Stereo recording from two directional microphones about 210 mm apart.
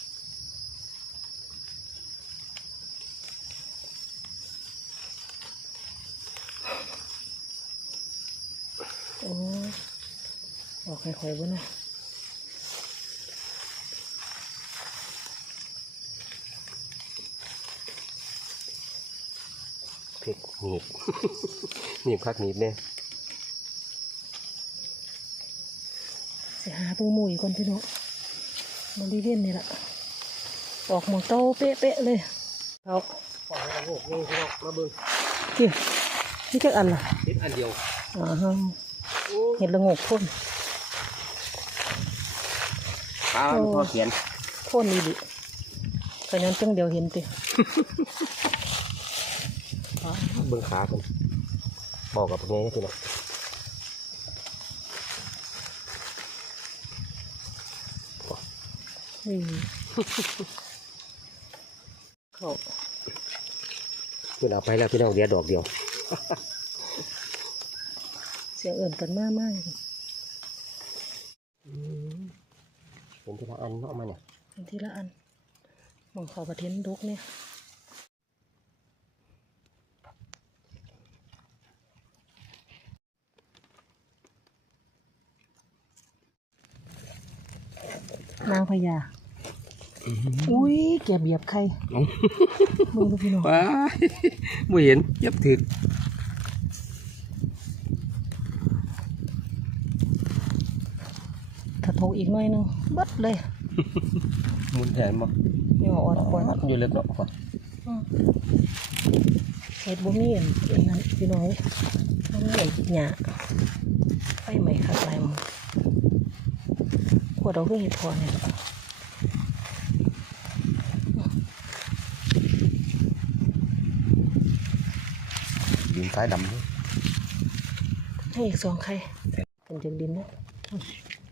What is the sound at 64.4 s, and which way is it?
Speech, 45° left (ahead or behind).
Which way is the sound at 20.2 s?
Centre (ahead or behind).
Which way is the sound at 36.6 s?
10° right (ahead or behind).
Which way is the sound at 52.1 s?
15° left (ahead or behind).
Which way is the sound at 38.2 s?
10° right (ahead or behind).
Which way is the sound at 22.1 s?
5° right (ahead or behind).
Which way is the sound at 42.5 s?
5° right (ahead or behind).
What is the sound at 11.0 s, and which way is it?
Speech, 5° left (ahead or behind).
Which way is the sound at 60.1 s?
Centre (ahead or behind).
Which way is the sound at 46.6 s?
Centre (ahead or behind).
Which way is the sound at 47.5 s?
55° left (ahead or behind).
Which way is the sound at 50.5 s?
25° left (ahead or behind).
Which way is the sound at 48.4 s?
30° left (ahead or behind).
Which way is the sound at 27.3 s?
10° left (ahead or behind).